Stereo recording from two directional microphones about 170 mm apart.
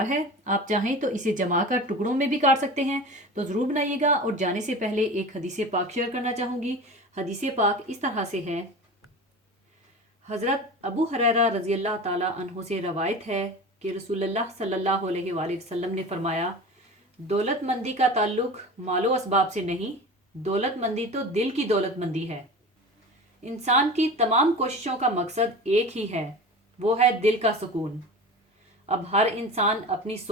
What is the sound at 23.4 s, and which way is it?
Speech, 45° right (ahead or behind).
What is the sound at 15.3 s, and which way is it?
Speech, 40° right (ahead or behind).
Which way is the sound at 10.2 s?
40° right (ahead or behind).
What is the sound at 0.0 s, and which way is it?
Speech, 50° right (ahead or behind).